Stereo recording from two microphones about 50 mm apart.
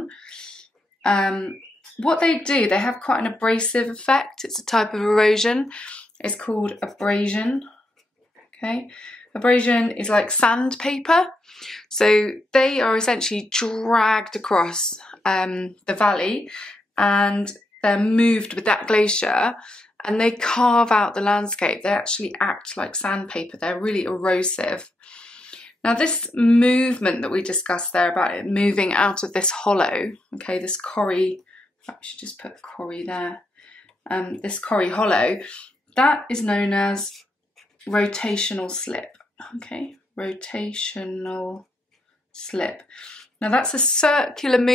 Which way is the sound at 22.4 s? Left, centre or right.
Centre.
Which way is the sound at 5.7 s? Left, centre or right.
Left.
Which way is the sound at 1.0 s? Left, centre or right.
Centre.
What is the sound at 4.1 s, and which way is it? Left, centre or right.
Speech, centre.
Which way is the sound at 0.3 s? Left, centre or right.
Centre.